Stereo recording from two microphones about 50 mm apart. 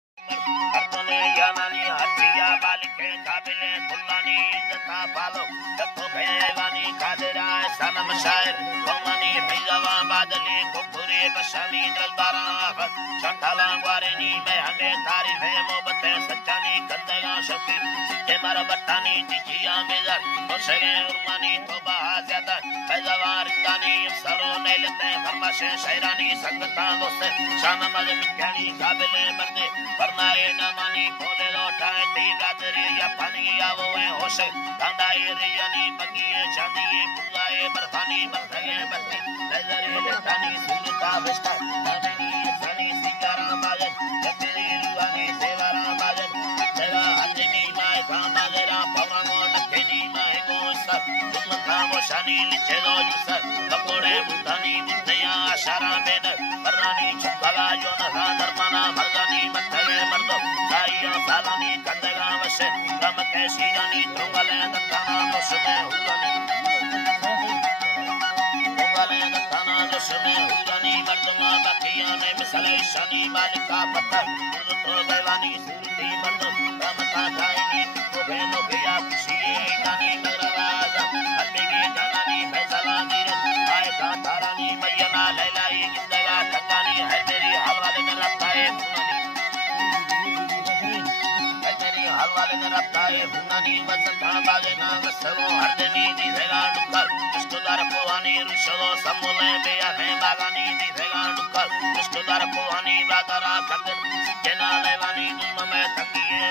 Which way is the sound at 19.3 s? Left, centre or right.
Centre.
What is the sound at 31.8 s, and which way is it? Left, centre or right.
Speech, centre.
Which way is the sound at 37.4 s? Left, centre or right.
Left.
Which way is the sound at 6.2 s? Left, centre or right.
Centre.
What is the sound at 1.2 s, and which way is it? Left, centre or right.
Music, centre.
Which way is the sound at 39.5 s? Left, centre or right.
Left.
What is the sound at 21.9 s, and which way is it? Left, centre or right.
Music, centre.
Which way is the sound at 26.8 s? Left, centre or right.
Right.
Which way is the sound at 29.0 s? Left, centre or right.
Left.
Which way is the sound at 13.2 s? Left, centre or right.
Centre.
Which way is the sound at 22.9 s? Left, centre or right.
Centre.